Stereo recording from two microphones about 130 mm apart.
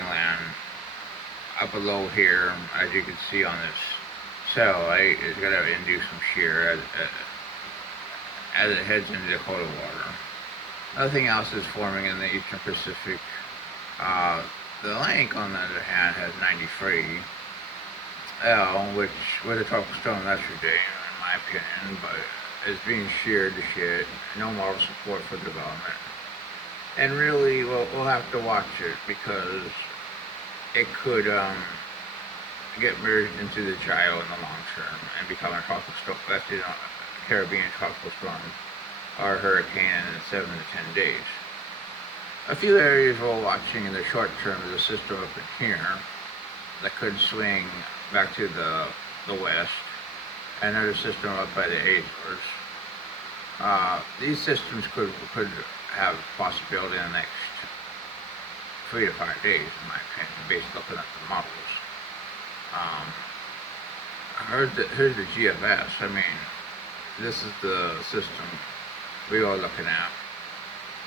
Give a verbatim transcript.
land up below here, as you can see on this satellite, is going to induce some shear as, as it heads into Dakota water. Nothing else is forming in the Eastern Pacific. Uh, the lake, on the other hand, has ninety-three L, which was a tropical storm yesterday, in my opinion, but it's being sheared to shit. No moral support for development. And really, we'll, we'll have to watch it, because it could um, get merged into the gyro in the long term and become a tropical storm, that's you know, Caribbean tropical storm or hurricane in seven to ten days. A few areas we're watching in the short term is a system up in here that could swing back to the the west. Another system up by the Azores. Uh, these systems could could have possibility in the next three to five days, in my opinion, based looking at the models. Um, I heard that here's the G F S. I mean, this is the system we are looking at.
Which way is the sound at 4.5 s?
15° left (ahead or behind).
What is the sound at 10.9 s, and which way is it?
Speech, 20° left (ahead or behind).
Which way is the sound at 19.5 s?
15° left (ahead or behind).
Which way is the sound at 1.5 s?
15° left (ahead or behind).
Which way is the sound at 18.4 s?
25° left (ahead or behind).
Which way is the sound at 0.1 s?
15° left (ahead or behind).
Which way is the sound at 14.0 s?
15° left (ahead or behind).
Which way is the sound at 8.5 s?
25° left (ahead or behind).